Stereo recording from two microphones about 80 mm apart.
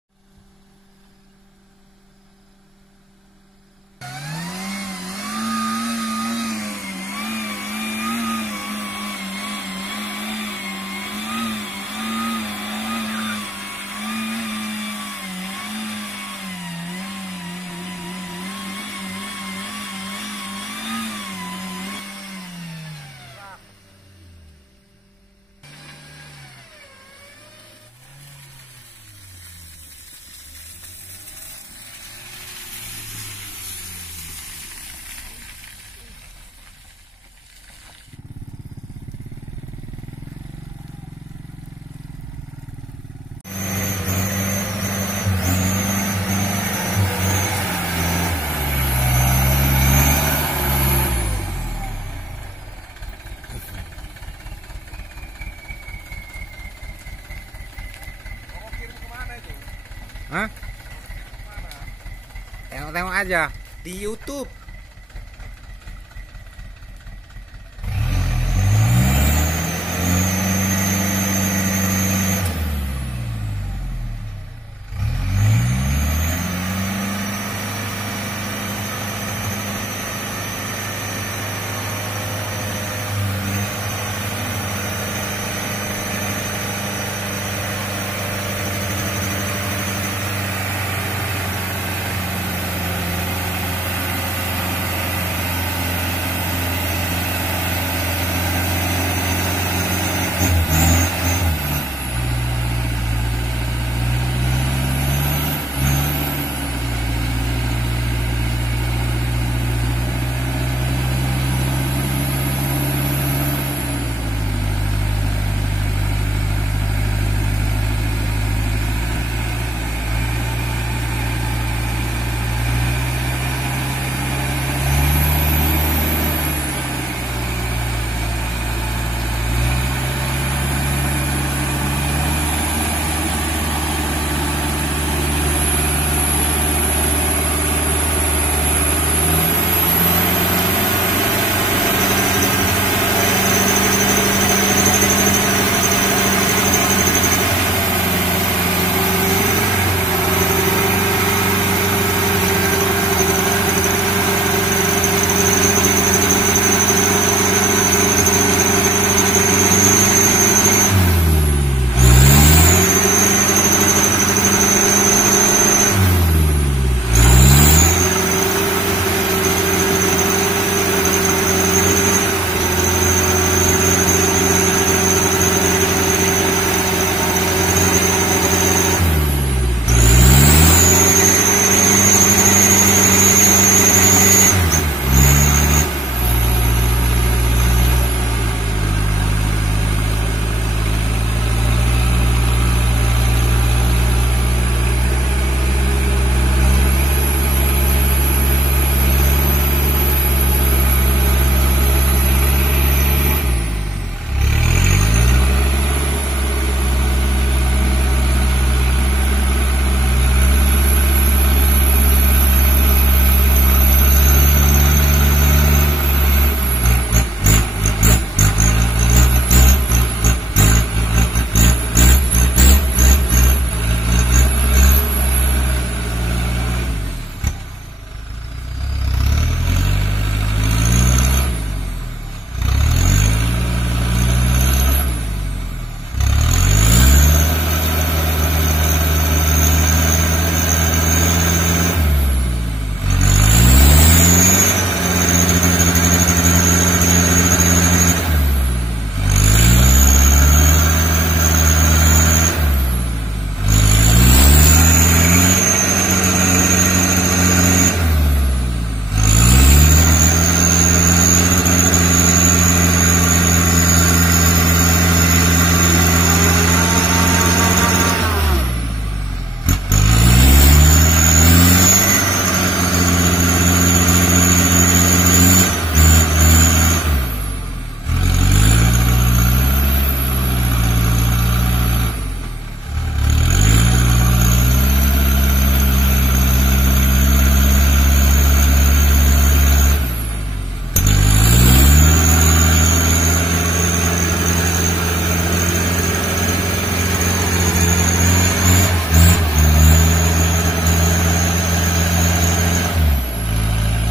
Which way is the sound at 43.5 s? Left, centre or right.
Centre.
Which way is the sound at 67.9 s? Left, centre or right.
Centre.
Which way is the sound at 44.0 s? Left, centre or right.
Centre.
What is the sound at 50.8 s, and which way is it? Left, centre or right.
Vehicle, centre.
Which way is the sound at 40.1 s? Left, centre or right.
Right.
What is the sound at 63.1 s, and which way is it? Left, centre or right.
Speech, centre.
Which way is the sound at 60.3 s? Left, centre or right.
Centre.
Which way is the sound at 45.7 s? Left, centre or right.
Centre.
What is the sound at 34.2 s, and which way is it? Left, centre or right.
Sizzle, centre.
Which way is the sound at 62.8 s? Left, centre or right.
Centre.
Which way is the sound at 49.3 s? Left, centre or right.
Centre.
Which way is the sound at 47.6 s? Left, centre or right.
Left.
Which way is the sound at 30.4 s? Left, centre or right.
Left.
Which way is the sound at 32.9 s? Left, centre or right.
Left.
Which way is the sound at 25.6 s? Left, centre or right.
Centre.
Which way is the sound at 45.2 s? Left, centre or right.
Centre.